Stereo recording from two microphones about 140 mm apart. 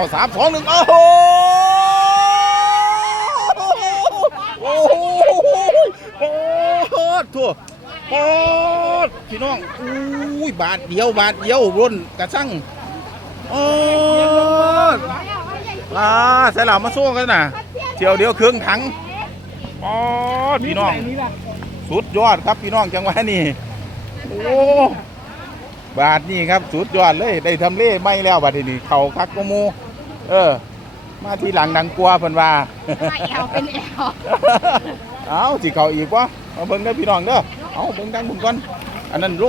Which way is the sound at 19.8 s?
10° right (ahead or behind).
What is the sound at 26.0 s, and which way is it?
Speech, 20° right (ahead or behind).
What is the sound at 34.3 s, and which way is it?
Speech, 15° right (ahead or behind).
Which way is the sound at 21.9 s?
15° right (ahead or behind).